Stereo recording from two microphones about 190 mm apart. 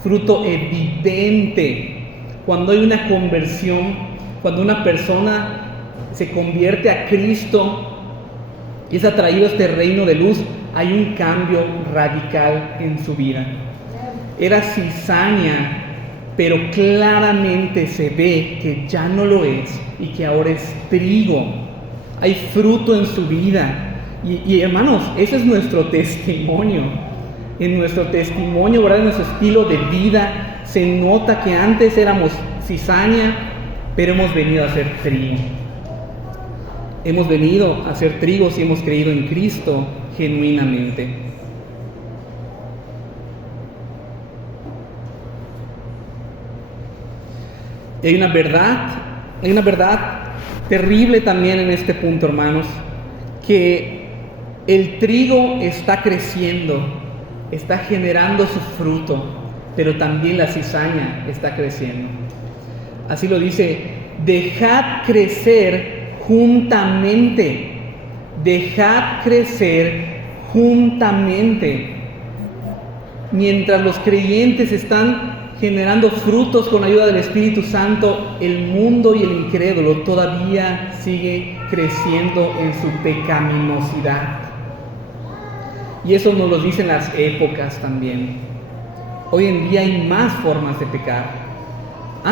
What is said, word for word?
fruto evidente. Cuando hay una conversión, cuando una persona se convierte a Cristo y es atraído a este reino de luz, hay un cambio radical en su vida. Era cizaña, pero claramente se ve que ya no lo es y que ahora es trigo. Hay fruto en su vida. Y, y hermanos, ese es nuestro testimonio. En nuestro testimonio, ¿verdad? En nuestro estilo de vida se nota que antes éramos cizaña, pero hemos venido a ser trigo. Hemos venido a ser trigo si hemos creído en Cristo genuinamente. Hay una verdad, hay una verdad terrible también en este punto, hermanos, que el trigo está creciendo, está generando su fruto, pero también la cizaña está creciendo. Así lo dice: dejad crecer juntamente, dejad crecer juntamente. Mientras los creyentes están generando frutos con ayuda del Espíritu Santo, el mundo y el incrédulo todavía sigue creciendo en su pecaminosidad. Y eso nos lo dicen las épocas también. Hoy en día hay más formas de pecar.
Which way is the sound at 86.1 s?
55° right (ahead or behind).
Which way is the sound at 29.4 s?
60° right (ahead or behind).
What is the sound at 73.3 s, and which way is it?
A man's voice, 60° right (ahead or behind).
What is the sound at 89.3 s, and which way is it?
A man's voice, 60° right (ahead or behind).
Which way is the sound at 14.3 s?
60° right (ahead or behind).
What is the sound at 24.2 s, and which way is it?
A man's voice, 60° right (ahead or behind).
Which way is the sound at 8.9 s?
60° right (ahead or behind).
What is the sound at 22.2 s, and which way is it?
A man's voice, 60° right (ahead or behind).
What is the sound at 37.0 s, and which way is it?
A man's voice, 55° right (ahead or behind).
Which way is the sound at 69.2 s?
60° right (ahead or behind).